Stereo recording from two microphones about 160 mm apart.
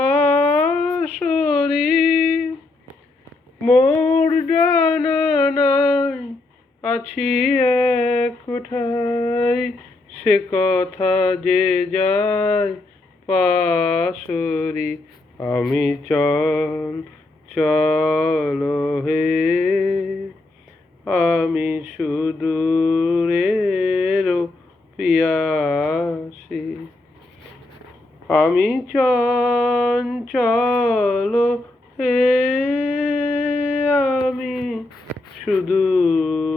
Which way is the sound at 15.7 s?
5° left (ahead or behind).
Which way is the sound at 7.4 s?
5° left (ahead or behind).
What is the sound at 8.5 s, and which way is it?
Speech, 5° left (ahead or behind).